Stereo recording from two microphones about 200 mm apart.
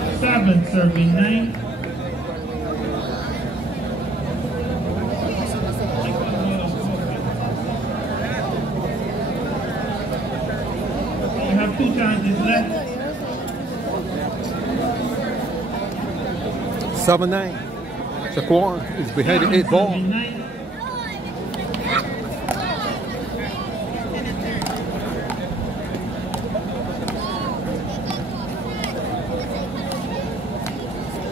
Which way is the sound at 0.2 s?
35° left (ahead or behind).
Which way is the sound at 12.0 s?
40° left (ahead or behind).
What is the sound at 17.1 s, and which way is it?
Speech, 10° right (ahead or behind).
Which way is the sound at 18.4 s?
Centre (ahead or behind).